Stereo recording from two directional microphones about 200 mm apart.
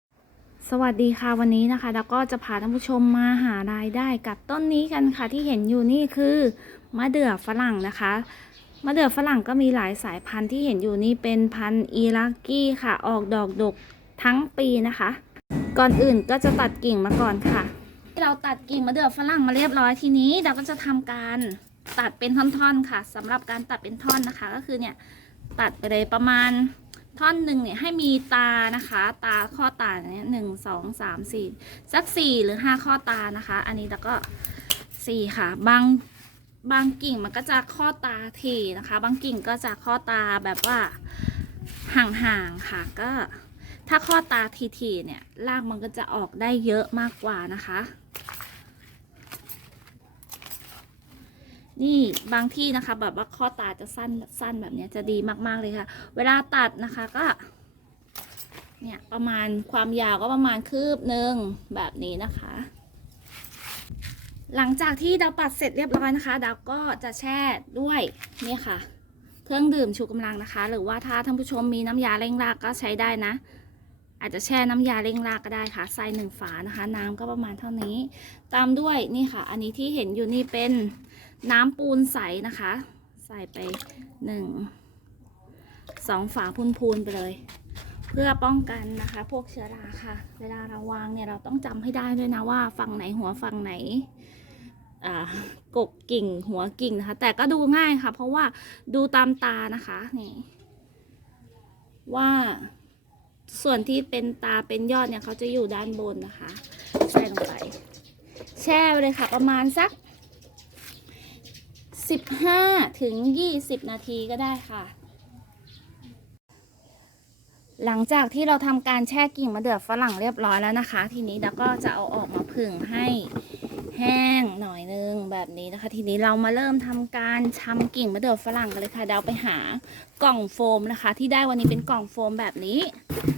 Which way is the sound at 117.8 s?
25° right (ahead or behind).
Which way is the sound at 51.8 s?
55° right (ahead or behind).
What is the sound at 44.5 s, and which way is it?
Speech, 55° right (ahead or behind).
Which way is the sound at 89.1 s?
60° right (ahead or behind).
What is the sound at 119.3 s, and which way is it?
A woman's voice, 15° right (ahead or behind).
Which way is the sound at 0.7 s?
10° left (ahead or behind).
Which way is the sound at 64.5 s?
45° right (ahead or behind).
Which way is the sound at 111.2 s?
30° right (ahead or behind).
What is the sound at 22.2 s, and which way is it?
A woman's voice, 55° right (ahead or behind).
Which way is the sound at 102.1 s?
30° right (ahead or behind).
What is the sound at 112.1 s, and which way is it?
A woman's voice, 20° right (ahead or behind).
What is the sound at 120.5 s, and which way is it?
Speech, 40° right (ahead or behind).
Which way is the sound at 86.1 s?
50° right (ahead or behind).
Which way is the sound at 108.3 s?
45° right (ahead or behind).